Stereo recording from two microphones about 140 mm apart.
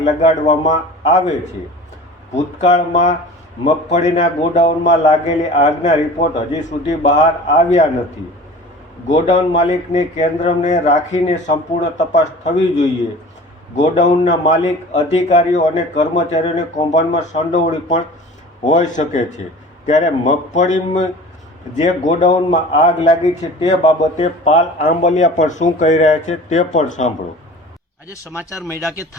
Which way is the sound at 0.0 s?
55° left (ahead or behind).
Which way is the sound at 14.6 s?
55° left (ahead or behind).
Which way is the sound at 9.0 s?
50° left (ahead or behind).